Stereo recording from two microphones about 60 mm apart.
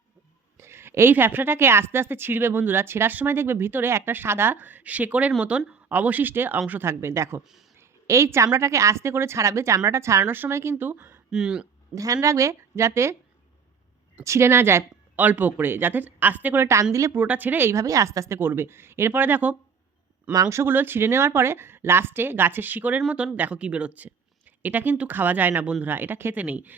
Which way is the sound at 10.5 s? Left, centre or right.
Right.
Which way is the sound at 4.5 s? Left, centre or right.
Right.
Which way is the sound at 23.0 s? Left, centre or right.
Centre.